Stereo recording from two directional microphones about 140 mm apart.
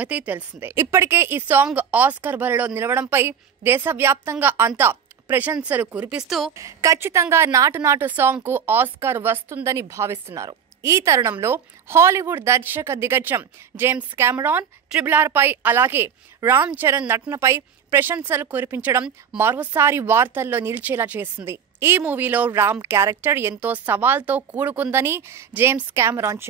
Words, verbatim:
అయితే తెలిసిందే. ఇప్పటికే ఈ సాంగ్ ఆస్కార్ బరిలో నిలవడంపై దేశవ్యాప్తంగా అంతా ప్రశంసలు కురిపిస్తూ ఖచ్చితంగా నాటు నాటు సాంగ్ కు ఆస్కార్ వస్తుందని భావిస్తున్నారు. ఈ తరుణంలో హాలీవుడ్ దర్శక దిగ్గజం జేమ్స్ కెమెరాన్ ట్రిపుల్ ఆర్ పై అలాగే రామ్ చరణ్ నటనపై ప్రశంసలు కురిపించడం మరోసారి వార్తల్లో నిలిచేలా చేసింది. ఈ మూవీలో రామ్ క్యారెక్టర్ ఎంతో సవాల్తో కూడుకుందని జేమ్స్ కెమెరాన్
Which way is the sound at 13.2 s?
15° right (ahead or behind).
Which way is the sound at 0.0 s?
10° right (ahead or behind).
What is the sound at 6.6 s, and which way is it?
A woman's voice, 20° right (ahead or behind).